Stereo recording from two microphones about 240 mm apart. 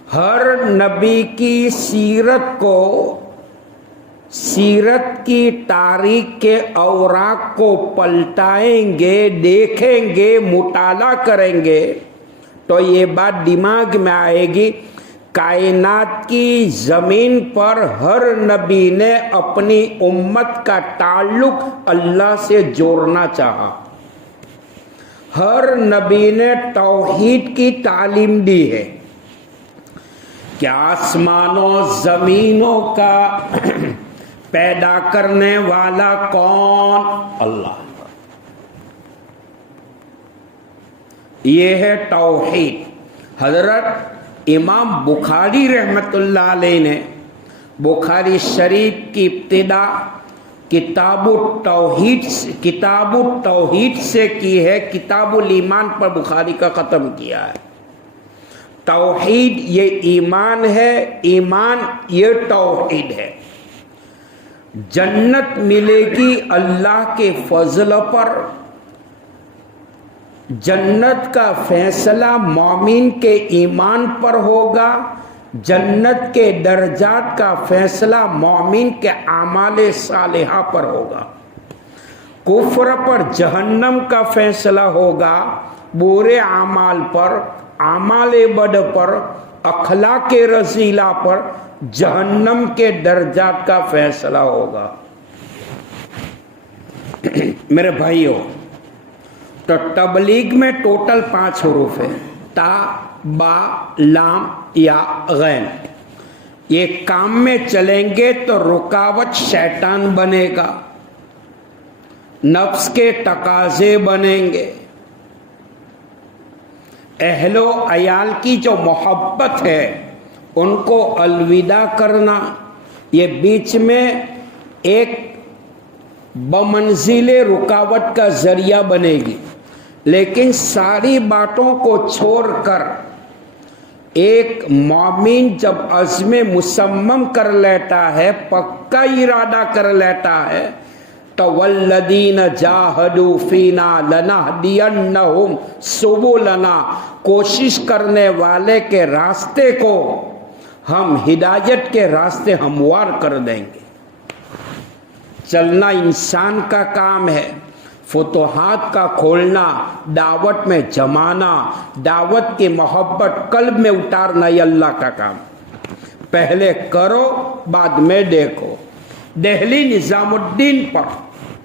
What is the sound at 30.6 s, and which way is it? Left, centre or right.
Speech, left.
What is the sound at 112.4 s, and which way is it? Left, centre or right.
A man's voice, left.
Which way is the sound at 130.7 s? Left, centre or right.
Left.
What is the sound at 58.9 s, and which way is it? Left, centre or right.
A man's voice, left.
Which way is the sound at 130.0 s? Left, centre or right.
Left.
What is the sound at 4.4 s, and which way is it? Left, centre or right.
Speech, left.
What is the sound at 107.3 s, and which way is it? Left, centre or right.
A man's voice, left.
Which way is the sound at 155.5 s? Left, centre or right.
Left.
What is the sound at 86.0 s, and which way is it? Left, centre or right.
A man's voice, left.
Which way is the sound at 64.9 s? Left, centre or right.
Left.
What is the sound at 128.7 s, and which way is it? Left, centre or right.
A man's voice, left.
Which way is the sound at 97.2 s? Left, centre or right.
Left.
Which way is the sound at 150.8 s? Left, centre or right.
Left.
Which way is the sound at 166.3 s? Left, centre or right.
Left.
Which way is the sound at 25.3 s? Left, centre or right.
Left.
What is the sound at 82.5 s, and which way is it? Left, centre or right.
A man's voice, left.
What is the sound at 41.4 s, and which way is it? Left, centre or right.
Speech, left.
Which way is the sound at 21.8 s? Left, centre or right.
Left.